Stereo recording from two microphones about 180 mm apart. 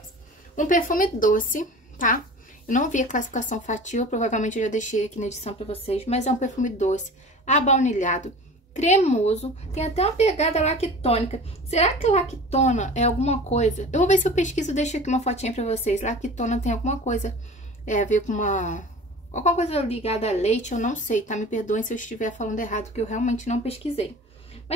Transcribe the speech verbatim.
Um perfume doce, tá? Eu não vi a classificação Fatil, provavelmente eu já deixei aqui na edição pra vocês, mas é um perfume doce, abaunilhado, cremoso, tem até uma pegada lactônica. Será que lactona é alguma coisa? Eu vou ver se eu pesquiso, deixo aqui uma fotinha pra vocês. Lactona tem alguma coisa é, a ver com uma... alguma coisa ligada a leite, eu não sei, tá? Me perdoem se eu estiver falando errado, porque eu realmente não pesquisei.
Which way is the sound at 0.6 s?
45° left (ahead or behind).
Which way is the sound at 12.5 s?
40° left (ahead or behind).